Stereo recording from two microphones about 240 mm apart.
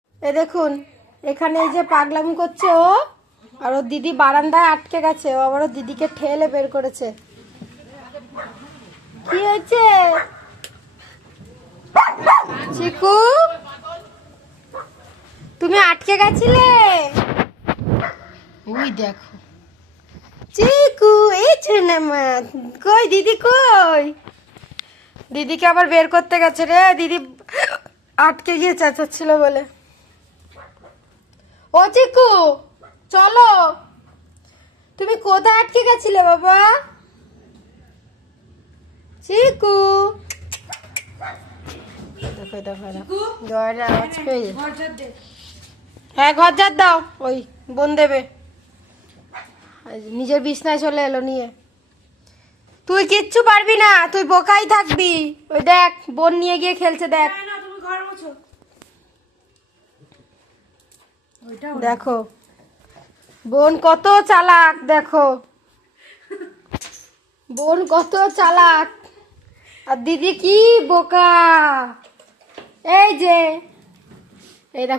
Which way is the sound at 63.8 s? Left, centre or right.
Centre.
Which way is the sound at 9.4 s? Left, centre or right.
Left.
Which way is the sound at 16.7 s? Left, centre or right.
Centre.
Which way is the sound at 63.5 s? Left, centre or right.
Centre.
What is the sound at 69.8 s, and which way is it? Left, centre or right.
A child's voice, centre.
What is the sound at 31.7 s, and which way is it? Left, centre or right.
A child's voice, left.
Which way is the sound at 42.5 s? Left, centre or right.
Centre.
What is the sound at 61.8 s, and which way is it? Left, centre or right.
Speech, centre.